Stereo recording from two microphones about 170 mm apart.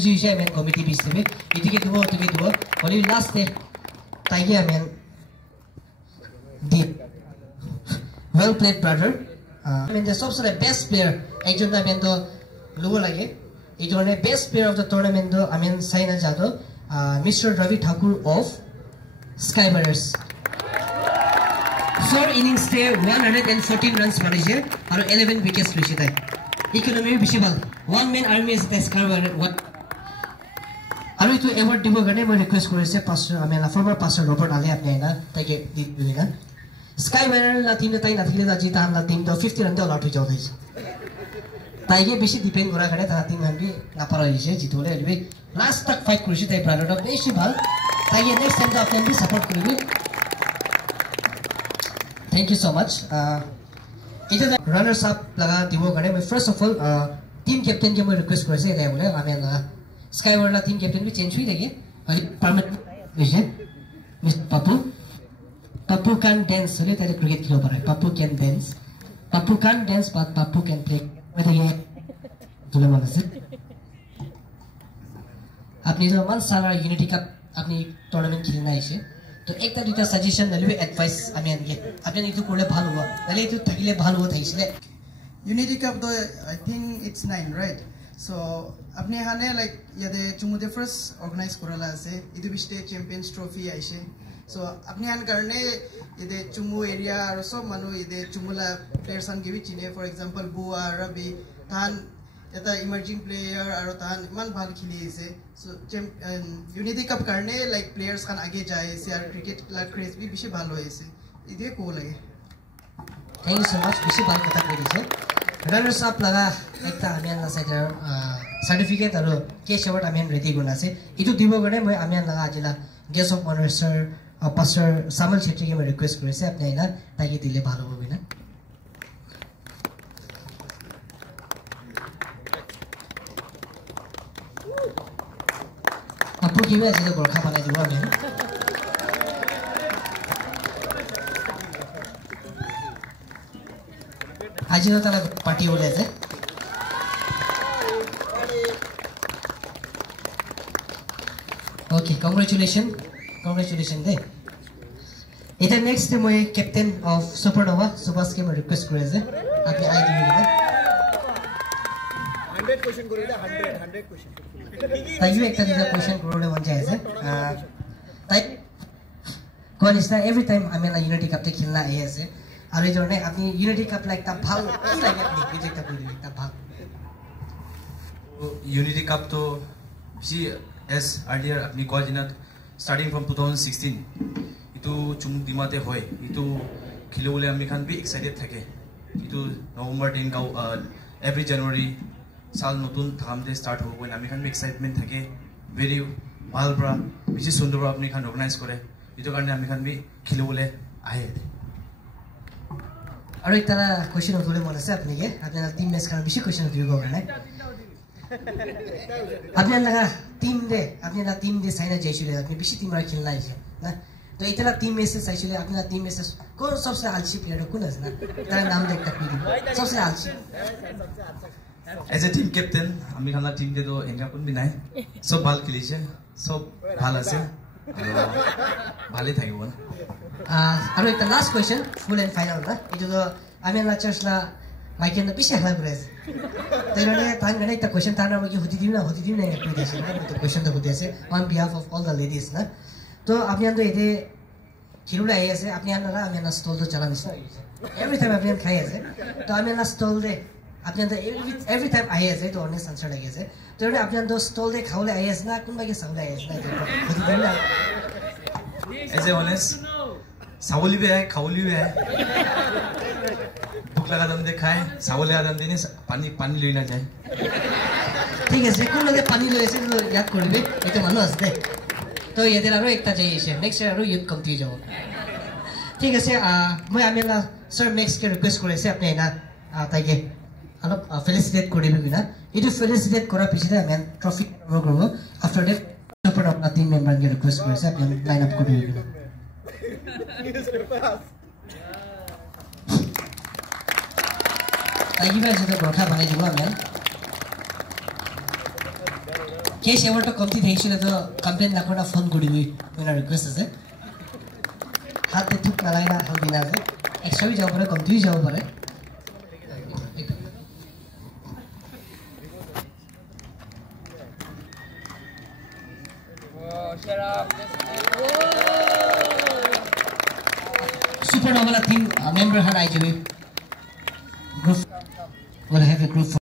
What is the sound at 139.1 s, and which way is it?
Music, 90° left.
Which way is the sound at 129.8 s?
90° left.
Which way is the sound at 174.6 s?
90° left.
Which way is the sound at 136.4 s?
25° left (ahead or behind).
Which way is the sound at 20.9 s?
80° right.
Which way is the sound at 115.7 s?
20° left (ahead or behind).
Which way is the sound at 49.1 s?
75° right (ahead or behind).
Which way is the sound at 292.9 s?
25° left (ahead or behind).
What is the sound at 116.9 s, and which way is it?
Speech, 20° left (ahead or behind).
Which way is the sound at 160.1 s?
90° left.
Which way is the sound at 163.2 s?
90° left.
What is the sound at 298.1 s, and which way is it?
Run, 85° left.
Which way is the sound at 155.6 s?
20° left (ahead or behind).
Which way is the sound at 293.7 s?
90° left.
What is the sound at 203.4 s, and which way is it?
A man's voice, 20° left (ahead or behind).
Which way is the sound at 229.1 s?
20° left (ahead or behind).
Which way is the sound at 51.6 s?
70° right (ahead or behind).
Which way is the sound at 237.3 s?
20° left (ahead or behind).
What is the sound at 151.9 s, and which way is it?
Speech, 25° left (ahead or behind).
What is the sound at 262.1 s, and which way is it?
Speech, 90° left.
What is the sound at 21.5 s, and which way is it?
Music, 90° right.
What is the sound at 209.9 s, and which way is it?
Speech, 20° left (ahead or behind).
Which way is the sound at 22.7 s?
55° left (ahead or behind).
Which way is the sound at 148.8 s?
90° right.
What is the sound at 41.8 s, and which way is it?
A man's voice, 25° left (ahead or behind).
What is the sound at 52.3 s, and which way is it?
A man's voice, 25° left (ahead or behind).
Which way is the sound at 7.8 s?
25° left (ahead or behind).